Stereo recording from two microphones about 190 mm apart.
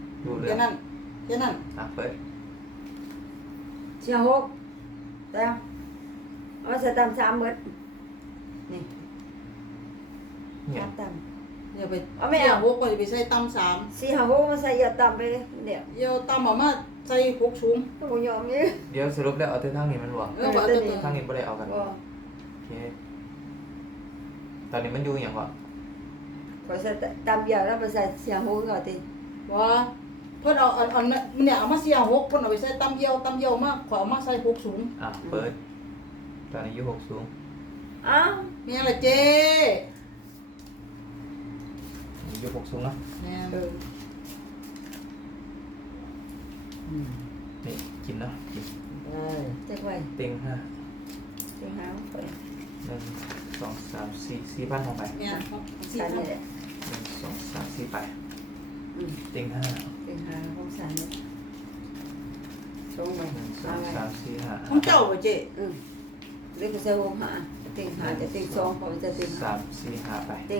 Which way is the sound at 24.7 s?
15° right (ahead or behind).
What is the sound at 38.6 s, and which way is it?
Speech, 50° left (ahead or behind).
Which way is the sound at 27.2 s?
55° right (ahead or behind).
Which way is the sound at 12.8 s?
50° left (ahead or behind).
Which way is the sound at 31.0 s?
50° left (ahead or behind).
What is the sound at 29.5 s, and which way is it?
Speech, 50° left (ahead or behind).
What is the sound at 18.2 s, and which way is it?
A woman's voice, 45° right (ahead or behind).